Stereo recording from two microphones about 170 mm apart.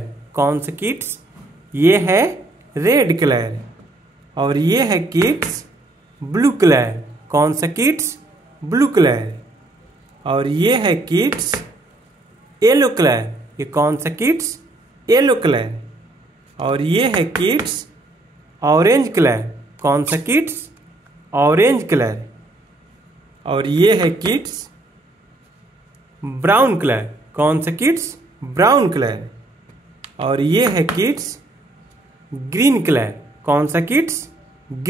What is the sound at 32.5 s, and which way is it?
Speech, 15° right (ahead or behind).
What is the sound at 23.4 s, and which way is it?
Speech, 30° right (ahead or behind).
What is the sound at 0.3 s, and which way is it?
Speech, 15° right (ahead or behind).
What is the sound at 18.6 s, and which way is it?
Speech, 20° right (ahead or behind).